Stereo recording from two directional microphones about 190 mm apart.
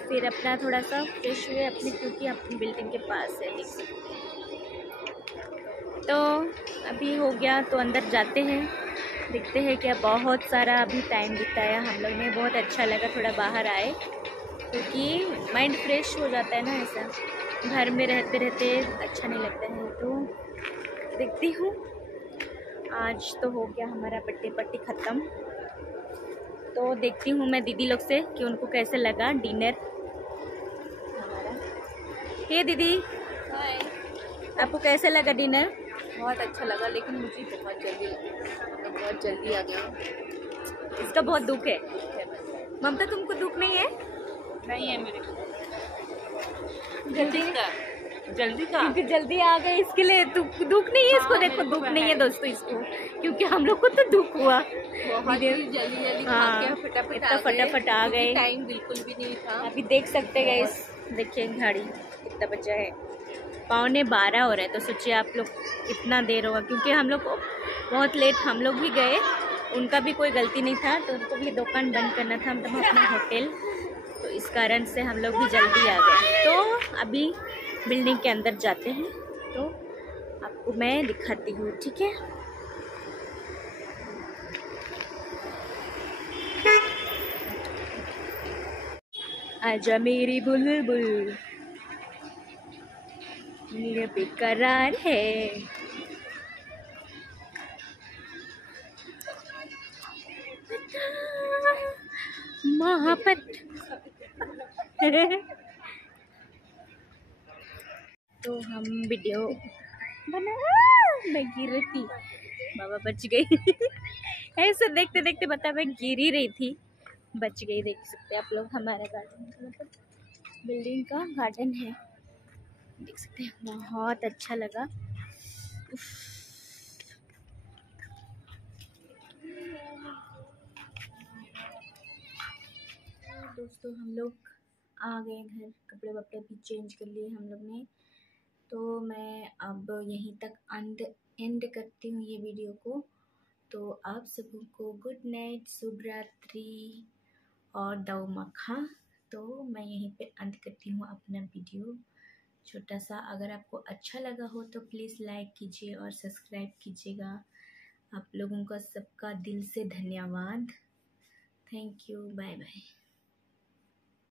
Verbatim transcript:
फिर अपना थोड़ा सा फ्रेश हुए अपने, क्योंकि अपनी बिल्डिंग के पास है, देख सकते हैं। तो अभी हो गया तो अंदर जाते हैं, देखते हैं क्या। बहुत सारा अभी टाइम बिताया हम लोग ने, बहुत अच्छा लगा थोड़ा बाहर आए, क्योंकि माइंड फ्रेश हो जाता है ना, ऐसा घर में रहते रहते अच्छा नहीं लगता है। तो देखती हूँ, आज तो हो गया हमारा बर्थडे पार्टी ख़त्म। तो देखती हूँ मैं दीदी लोग से कि उनको कैसे लगा डिनर हमारा। हे दीदी, हाय, आपको कैसे लगा डिनर? बहुत अच्छा लगा, लेकिन मुझे बहुत जल्दी बहुत जल्दी आ गया, इसका बहुत दुख है। ममता, तुमको दुख नहीं है? नहीं है मेरे को। जल्दी का जल्दी का क्योंकि जल्दी आ गए, इसके लिए दुख दुख नहीं है इसको। हाँ, देखो दुख नहीं है दोस्तों इसको, क्योंकि हम लोग को तो दुख हुआ बहुत जल्दी जल्दी खा के फटाफट इतना फटाफट आ गए, टाइम बिल्कुल भी नहीं था। अभी देख सकते हैं गाइस, देखिए घड़ी कितना बचा है, पौने बारह हो रहे हैं। तो सोचिए आप लोग कितना देर होगा, क्योंकि हम लोग बहुत लेट हम लोग भी गए, उनका भी कोई गलती नहीं था, तो उनको भी दुकान बंद करना था, मतलब अपना होटल, तो इस कारण से हम लोग भी जल्दी आ गए। तो अभी बिल्डिंग के अंदर जाते हैं, तो आपको मैं दिखाती हूँ, ठीक है। आजा मेरी बुलबुल मेरा बेकरार है। मोहब्बत तो हम वीडियो बना, मैं गिर रही थी, बाबा बच गई। ऐसे देखते देखते बता मैं गिर ही रही थी, बच गई। देख सकते हैं आप लोग, हमारा गार्डन मतलब बिल्डिंग का गार्डन है, देख सकते हैं, बहुत अच्छा लगा। दोस्तों हम लोग आ गए घर, कपड़े वपड़े भी चेंज कर लिए हम लोग ने। तो मैं अब यहीं तक अंत एंड करती हूँ ये वीडियो को। तो आप सबों को गुड नाइट, शुभ रात्रि और दव मखा। तो मैं यहीं पे अंत करती हूँ अपना वीडियो छोटा सा। अगर आपको अच्छा लगा हो तो प्लीज़ लाइक कीजिए और सब्सक्राइब कीजिएगा। आप लोगों का सबका दिल से धन्यवाद। Thank you, bye bye.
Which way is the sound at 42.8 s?
15° left (ahead or behind).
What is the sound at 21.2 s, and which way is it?
A woman's voice, centre (ahead or behind).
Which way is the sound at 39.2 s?
20° right (ahead or behind).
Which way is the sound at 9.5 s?
5° right (ahead or behind).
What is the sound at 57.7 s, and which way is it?
A woman's voice, 10° left (ahead or behind).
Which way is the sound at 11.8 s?
45° left (ahead or behind).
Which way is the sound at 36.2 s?
10° right (ahead or behind).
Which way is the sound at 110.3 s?
5° left (ahead or behind).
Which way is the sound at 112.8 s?
Centre (ahead or behind).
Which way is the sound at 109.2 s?
Centre (ahead or behind).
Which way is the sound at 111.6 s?
15° left (ahead or behind).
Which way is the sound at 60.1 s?
5° left (ahead or behind).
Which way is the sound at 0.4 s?
10° right (ahead or behind).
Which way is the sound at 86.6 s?
45° right (ahead or behind).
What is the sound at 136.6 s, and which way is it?
A woman's voice, centre (ahead or behind).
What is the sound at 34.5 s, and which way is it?
A woman's voice, 15° left (ahead or behind).